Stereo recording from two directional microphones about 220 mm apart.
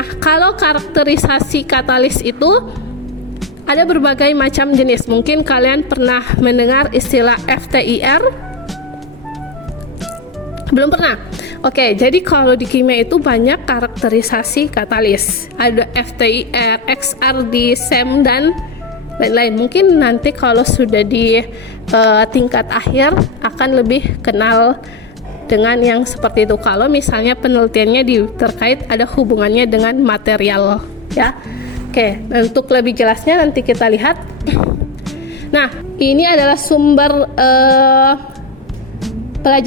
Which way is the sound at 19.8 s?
50° left (ahead or behind).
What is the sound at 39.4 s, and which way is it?
Speech, 40° left (ahead or behind).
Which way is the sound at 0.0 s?
45° left (ahead or behind).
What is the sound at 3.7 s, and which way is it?
A woman's voice, 50° left (ahead or behind).